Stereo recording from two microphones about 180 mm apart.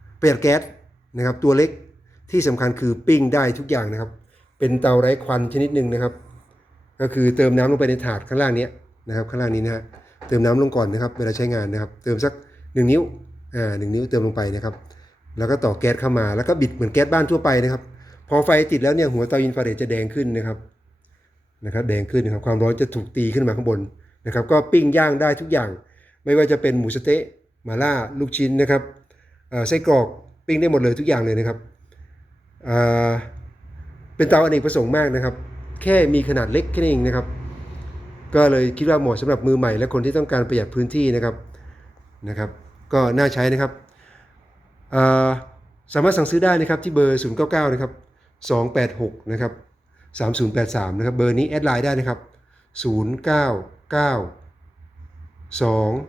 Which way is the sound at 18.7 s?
15° left (ahead or behind).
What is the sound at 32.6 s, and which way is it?
A man's voice, 5° left (ahead or behind).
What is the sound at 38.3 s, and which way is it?
A man's voice, 5° left (ahead or behind).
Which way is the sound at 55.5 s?
5° left (ahead or behind).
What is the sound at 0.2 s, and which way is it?
Speech, 15° left (ahead or behind).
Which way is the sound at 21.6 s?
10° left (ahead or behind).